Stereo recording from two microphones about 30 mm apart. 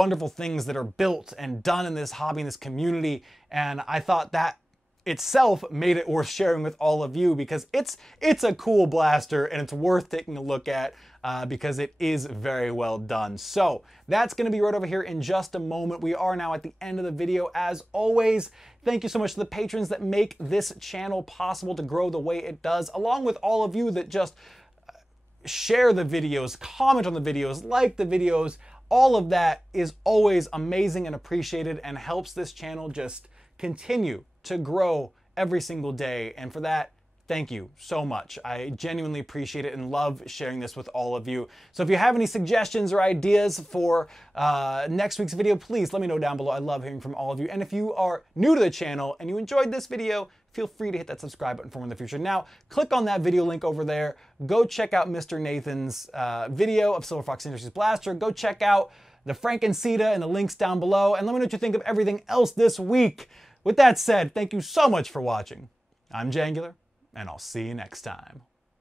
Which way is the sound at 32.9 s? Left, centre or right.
Right.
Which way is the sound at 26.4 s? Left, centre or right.
Centre.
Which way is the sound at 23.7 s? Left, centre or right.
Centre.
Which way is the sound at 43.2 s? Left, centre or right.
Centre.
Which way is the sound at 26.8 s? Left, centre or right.
Centre.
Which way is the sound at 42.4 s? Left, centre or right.
Centre.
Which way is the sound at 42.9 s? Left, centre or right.
Left.